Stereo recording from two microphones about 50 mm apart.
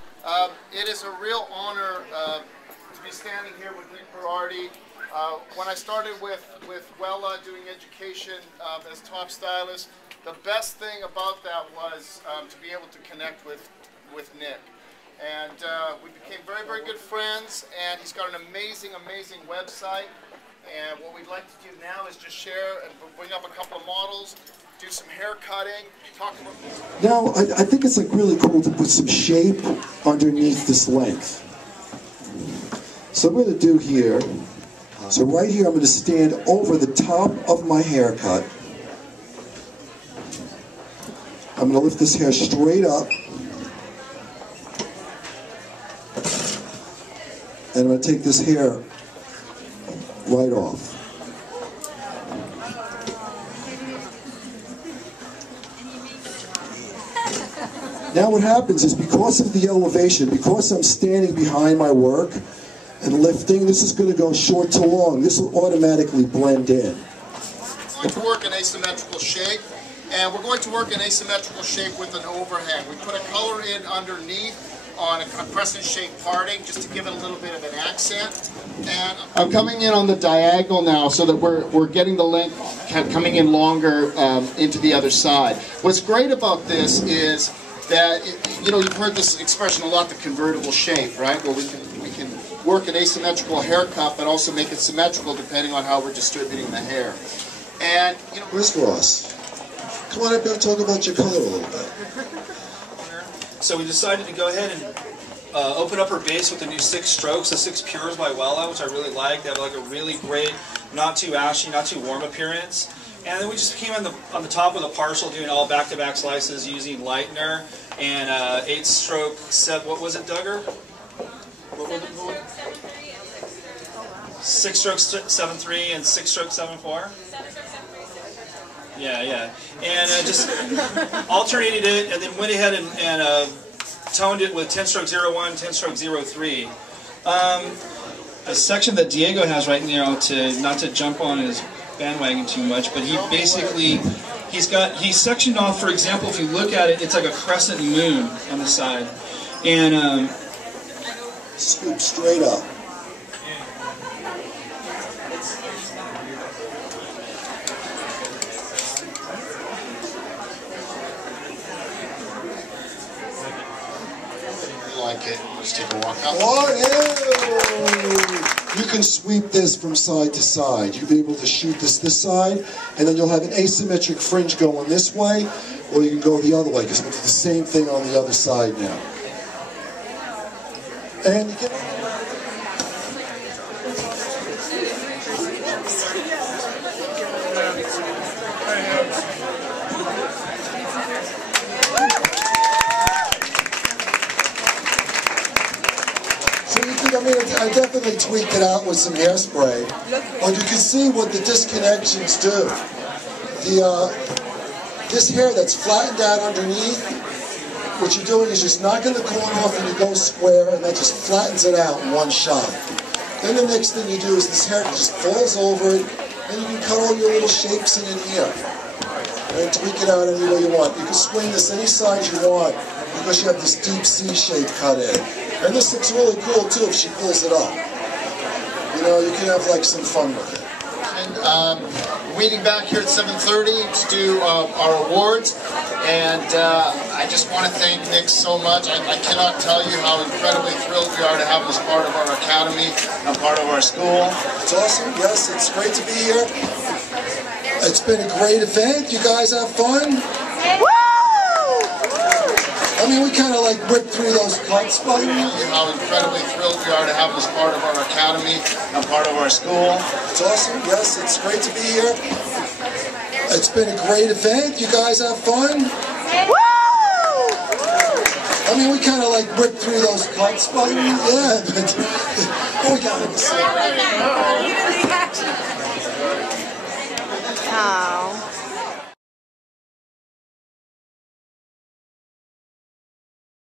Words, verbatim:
Um, it is a real honor uh, to be standing here with Rick Berardi. Uh, when I started with, with Wella doing education um, as top stylist, the best thing about that was um, to be able to connect with, with Nick. And uh, we became very, very good friends, and he's got an amazing, amazing website. And what we'd like to do now is just share and bring up a couple of models, do some hair cutting, talk about... Now, I, I think it's like really cool to put some shape underneath this length. So I'm going to do here, so right here I'm going to stand over the top of my haircut. I'm going to lift this hair straight up. And I'm going to take this hair right off. Now what happens is, because of the elevation, because I'm standing behind my work and lifting, this is going to go short to long. This will automatically blend in. We're going to work an asymmetrical shape, and we're going to work an asymmetrical shape with an overhang. We put a color in underneath on a crescent shaped parting just to give it a little bit of an accent. And I'm coming in on the diagonal now so that we're, we're getting the length coming in longer um, into the other side. What's great about this is that, it, you know, you've heard this expression a lot, the convertible shape, right? Where we can, we can work an asymmetrical haircut but also make it symmetrical depending on how we're distributing the hair. And, you know... Where's Ross? Come on up here and talk about your color a little bit. So we decided to go ahead and uh, open up our base with the new Six Strokes, the Six Pures by Wella, which I really like. They have like a really great, not too ashy, not too warm appearance. And then we just came on the on the top of the partial, doing all back-to-back slices using lightener and uh, eight stroke. Seven, what was it, Duggar? What, what, what, what? Six stroke seven three and six stroke seven four. Yeah, yeah, and uh, just alternated it, and then went ahead and, and uh, toned it with ten stroke zero one, ten stroke zero three. Um, a section that Diego has right now, to not to jump on his bandwagon too much, but he basically he's got he's sectioned off. For example, if you look at it, it's like a crescent moon on the side, and um, scoop straight up. Like it. Let's take a walk up. Oh, yeah. You can sweep this from side to side. You'll be able to shoot this this side, and then you'll have an asymmetric fringe going this way, or you can go the other way, because it's the same thing on the other side now. And you can... I mean, I definitely tweaked it out with some hairspray, but you can see what the disconnections do. The uh, this hair that's flattened out underneath, what you're doing is just knocking the corn off and you go square, and that just flattens it out in one shot. Then the next thing you do is this hair just falls over it, and you can cut all your little shapes in it here, and tweak it out any way you want. You can swing this any size you want because you have this deep C shape cut in. And this looks really cool too if she pulls it up. You know, you can have like some fun with it. And um, meeting back here at seven thirty to do uh, our awards. And uh, I just want to thank Nick so much. I, I cannot tell you how incredibly thrilled we are to have him as part of our academy and part of our school. It's awesome. Yes, it's great to be here. It's been a great event. You guys have fun? I mean, we kind of like ripped through those cuts, but how incredibly thrilled we are to have him as part of our academy and part of our school. It's awesome. Yes, it's great to be here. It's been a great event. You guys have fun? I mean, we kind of like ripped through those cuts, but yeah. But oh, we got it. Oh.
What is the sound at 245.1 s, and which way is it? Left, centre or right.
Speech, centre.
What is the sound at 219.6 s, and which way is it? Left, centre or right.
Speech, centre.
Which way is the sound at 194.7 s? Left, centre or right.
Left.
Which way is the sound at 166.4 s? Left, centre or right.
Centre.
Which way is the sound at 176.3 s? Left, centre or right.
Left.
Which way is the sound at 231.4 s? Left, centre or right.
Right.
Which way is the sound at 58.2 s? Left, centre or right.
Centre.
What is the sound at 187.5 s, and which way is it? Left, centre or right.
Chatter, right.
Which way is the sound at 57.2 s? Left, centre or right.
Centre.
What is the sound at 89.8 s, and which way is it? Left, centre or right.
Speech, right.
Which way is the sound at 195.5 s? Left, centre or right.
Left.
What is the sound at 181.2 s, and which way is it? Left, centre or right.
A man's voice, left.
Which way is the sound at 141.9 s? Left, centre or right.
Centre.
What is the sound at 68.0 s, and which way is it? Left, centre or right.
A man's voice, centre.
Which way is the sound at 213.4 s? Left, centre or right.
Centre.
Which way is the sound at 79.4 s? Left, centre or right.
Centre.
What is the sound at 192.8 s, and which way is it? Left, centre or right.
Run, left.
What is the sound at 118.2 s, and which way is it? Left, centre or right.
A man's voice, centre.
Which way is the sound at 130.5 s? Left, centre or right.
Right.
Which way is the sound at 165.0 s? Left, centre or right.
Centre.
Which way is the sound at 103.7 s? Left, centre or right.
Centre.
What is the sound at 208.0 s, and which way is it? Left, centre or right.
A man's voice, centre.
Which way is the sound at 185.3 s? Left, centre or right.
Right.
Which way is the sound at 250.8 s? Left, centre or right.
Centre.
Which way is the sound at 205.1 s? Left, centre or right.
Centre.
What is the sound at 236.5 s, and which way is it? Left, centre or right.
A man's voice, right.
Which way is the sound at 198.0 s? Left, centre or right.
Centre.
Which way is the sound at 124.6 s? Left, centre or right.
Centre.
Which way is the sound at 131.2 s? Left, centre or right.
Centre.